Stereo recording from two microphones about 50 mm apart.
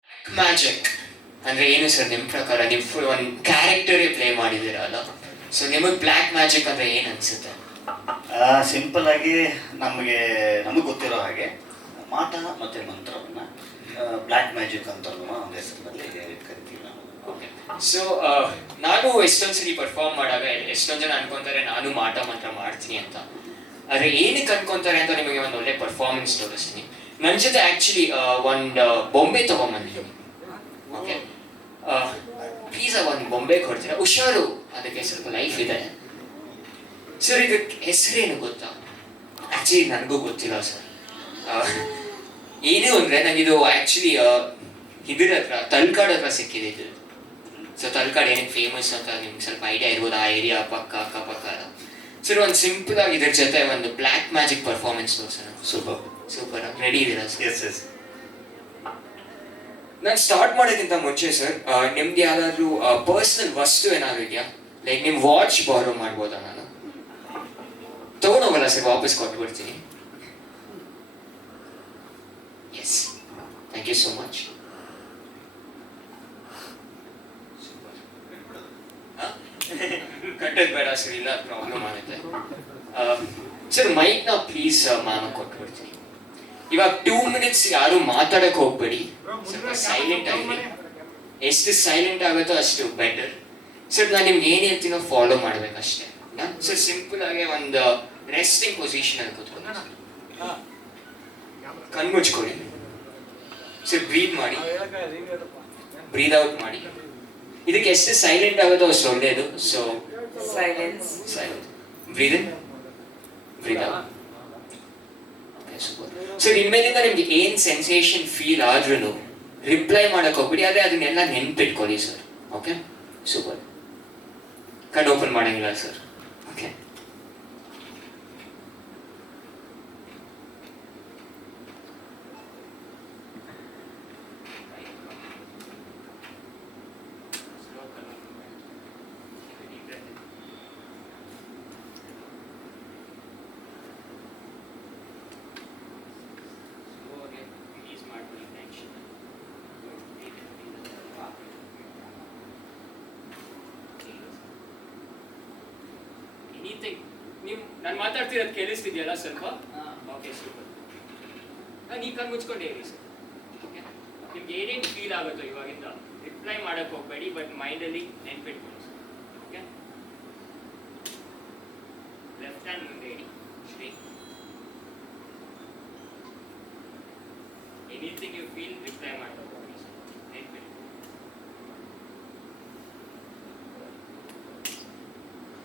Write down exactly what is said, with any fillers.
Magic ಅಂದರೆ ಏನು sir ನಿಮ್ಮ ಪ್ರಕಾರ? ನೀವು ಒಂದು ಕ್ಯಾರೆಕ್ಟರೇ ಪ್ಲೇ ಮಾಡಿದ್ದೀರಲ್ಲ, ಸೊ ನಿಮಗೆ ಬ್ಲ್ಯಾಕ್ ಮ್ಯಾಜಿಕ್ ಅಂದರೆ ಏನು ಅನಿಸುತ್ತೆ? ಸಿಂಪಲ್ ಆಗಿ ನಮಗೆ ನಮಗೆ ಗೊತ್ತಿರೋ ಹಾಗೆ ಮಾಟ ಮತ್ತು ಮಂತ್ರವನ್ನು ಬ್ಲ್ಯಾಕ್ ಮ್ಯಾಜಿಕ್ ಅಂತ ಒಂದು ಹೆಸರಿನಲ್ಲಿ ಕರಿತೀವಿ ನಾವು. ಓಕೆ, ಸೊ ನಾನು ಎಷ್ಟೊಂದು ಸರಿ ಪರ್ಫಾರ್ಮ್ ಮಾಡಾಗ ಎಷ್ಟೊಂದು ಜನ ಅನ್ಕೊತಾರೆ ನಾನು ಮಾಟ ಮಂತ್ರ ಮಾಡ್ತೀನಿ ಅಂತ. ಆದರೆ ಏನಕ್ಕೆ ಅನ್ಕೊತಾರೆ ಅಂತ ನಿಮಗೆ ಒಂದು ಒಳ್ಳೆ ಪರ್ಫಾರ್ಮೆನ್ಸ್ ತೋರಿಸ್ತೀನಿ. ನನ್ನ ಜೊತೆ ಆ್ಯಕ್ಚುಲಿ ಒಂದು ಬೊಂಬೆ ತೊಗೊಂಬಂದಿದ್ದೀನಿ. ಓಕೆ, ಪ್ಲೀಸ್ ಒಂದು ಬೊಂಬೆ ಕೊಡ್ತೀರಾ? ಹುಷಾರು, ಅದಕ್ಕೆ ಸ್ವಲ್ಪ ಲೈಫ್ ಇದೆ ಸರ್. ಇದಕ್ಕೆ ಹೆಸರೇನು ಗೊತ್ತಾ? ಆ್ಯಕ್ಚುಲಿ ನನಗೂ ಗೊತ್ತಿಲ್ಲ ಸರ್. ಏನು ಅಂದರೆ ನನಗಿದು ಆ್ಯಕ್ಚುಲಿ ಇದ್ರ ಹತ್ರ ತಲ್ಕಾಡ್ ಹತ್ರ ಸಿಕ್ಕಿದೆ. ಸೊ ತಲ್ಕಾಡ್ ಏನಕ್ಕೆ ಫೇಮಸ್ ಅಂತ ನಿಮ್ಗೆ ಸ್ವಲ್ಪ ಐಡಿಯಾ ಇರ್ಬೋದು, ಆ ಏರಿಯಾ ಪಕ್ಕ ಅಕ್ಕಪಕ್ಕ. ಸರ್ ಒಂದು ಸಿಂಪಲ್ ಆಗಿ ಇದ್ರ ಜೊತೆ ಒಂದು ಬ್ಲ್ಯಾಕ್ ಮ್ಯಾಜಿಕ್ ಪರ್ಫಾರ್ಮೆನ್ಸ್ ತೋರಿಸೋಣ. ಸೂಪರ್ ಸೂಪರ್ ರೆಡಿ ಇದ್ದೀರಾ ಸರ್? S S. ನಾನು ಸ್ಟಾರ್ಟ್ ಮಾಡೋಕ್ಕಿಂತ ಮುಂಚೆ ಸರ್, ನಿಮ್ದು ಯಾವ್ದಾದ್ರು ಪರ್ಸನಲ್ ವಸ್ತು ಏನಾದ್ರು ಇದೆಯಾ? ಲೈಕ್ ನಿಮ್ಮ ವಾಚ್ ಬಾರೋ ಮಾಡ್ಬೋದಾ? ನಾನು ತಗೊಂಡೋಗಲ್ಲ ಸರ್, ವಾಪಸ್ ಕೊಟ್ಬಿಡ್ತೀನಿ. S, thank you so much. ಕಟ್ಟೋದು ಬೇಡ ಸರ್, ಇಲ್ಲ ಪ್ರಾಬ್ಲಮ್ ಆಗುತ್ತೆ ಸರ್. ಮೈಕ್ನ ಪ್ಲೀಸ್ ಮ್ಯಾಮ್ ಕೊಟ್ಬಿಡ್ತೀನಿ. ಇವಾಗ ಟೂ ಮಿನಿಟ್ಸ್ ಯಾರು ಮಾತಾಡಕ್ಕೆ ಹೋಗ್ಬೇಡಿ, ಸ್ವಲ್ಪ ಸೈಲೆಂಟ್ ಆಗಿ. ಎಷ್ಟು ಸೈಲೆಂಟ್ ಆಗುತ್ತೋ ಅಷ್ಟು ಬೆಟರ್ ಸರ್. ನಾನು ನಿಮ್ಗೆ ಏನು ಹೇಳ್ತೀನೋ ಫಾಲೋ ಮಾಡ್ಬೇಕಷ್ಟೇ ಸರ್. ಸಿಂಪಲ್ ಆಗಿ ಒಂದು ರೆಸ್ಟಿಂಗ್ ಪೊಸಿಷನ್ ಅಲ್ಲಿ ಕೂತ್ಕೊಂಡು ಕಣ್ಮುಚ್ಕೊಳ್ಳಿ ಸರ್. ಬ್ರೀತ್ ಮಾಡಿ, ಬ್ರೀತ್ ಔಟ್ ಮಾಡಿ. ಇದಕ್ಕೆ ಎಷ್ಟು ಸೈಲೆಂಟ್ ಆಗುತ್ತೋ ಅಷ್ಟು ಒಳ್ಳೆಯದು. ಸೊ ಸೈಲೆನ್ಸ್, ಸೈಲೆಂಟ್, ಬ್ರೀತ್ ಇನ್, ಬ್ರೀತ್ ಔಟ್. ಸರ್ ಇನ್ಮೇಲಿಂದ ನಿಮ್ಗೆ ಏನ್ ಸೆನ್ಸೇಷನ್ ಫೀಲ್ ಆದ್ರೂ ರಿಪ್ಲೈ ಮಾಡಕ್ ಹೋಗ್ಬಿಡಿ, ಆದ್ರೆ ಅದನ್ನೆಲ್ಲ ನೆನ್ಪಿಟ್ಕೊಳ್ಳಿ ಸರ್. Okay, super. ಕಣ್ಣು ಓಪನ್ ಮಾಡಂಗಿಲ್ಲ ಸರ್. ಓಕೆ, ನೀವು ನಾನು ಮಾತಾಡ್ತಿರೋದು ಕೇಳಿಸ್ತಿದೆಯಲ್ಲ ಸ್ವಲ್ಪ? Okay, super. ನೀವು ಕಣ್ಣು ಮುಚ್ಕೊಂಡೇ ಇರಿ ಸರ್. ಓಕೆ, ನಿಮ್ಗೆ ಏನೇನು ಫೀಲ್ ಆಗುತ್ತೋ ಇವಾಗಿಂದ ರಿಪ್ಲೈ ಮಾಡಕ್ಕೆ ಹೋಗ್ಬೇಡಿ, ಬಟ್ ಮೈಂಡಲ್ಲಿ ನೆನ್ಪಿಟ್ಕೊಳ್ಳಿ ಸರ್. ಓಕೆ, ಲೆಫ್ಟ್ ಹ್ಯಾಂಡ್ ಮುಂದೆ ಇಡಿ, straight. Anything you feel reply ಮಾಡಕ್ಕೆ ಹೋಗ್ಬೇಡಿ ಸರ್, ನೆನ್ಪಿಟ್ಕೊಳ್ಳಿ.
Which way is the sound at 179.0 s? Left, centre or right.
Centre.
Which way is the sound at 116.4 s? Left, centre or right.
Centre.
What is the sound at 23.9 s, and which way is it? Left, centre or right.
A woman's voice, centre.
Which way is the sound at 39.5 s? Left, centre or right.
Centre.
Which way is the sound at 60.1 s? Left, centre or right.
Centre.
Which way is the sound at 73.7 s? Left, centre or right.
Centre.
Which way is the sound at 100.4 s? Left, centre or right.
Right.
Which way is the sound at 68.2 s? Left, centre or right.
Centre.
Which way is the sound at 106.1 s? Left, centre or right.
Centre.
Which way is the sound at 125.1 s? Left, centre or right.
Centre.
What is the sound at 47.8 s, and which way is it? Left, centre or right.
Speech, centre.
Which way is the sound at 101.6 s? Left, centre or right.
Centre.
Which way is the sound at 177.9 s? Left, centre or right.
Centre.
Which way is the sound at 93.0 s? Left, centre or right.
Centre.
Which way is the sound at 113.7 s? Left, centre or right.
Centre.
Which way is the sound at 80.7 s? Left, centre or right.
Centre.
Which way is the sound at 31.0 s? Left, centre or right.
Centre.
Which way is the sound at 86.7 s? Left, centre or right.
Centre.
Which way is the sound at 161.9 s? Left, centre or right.
Centre.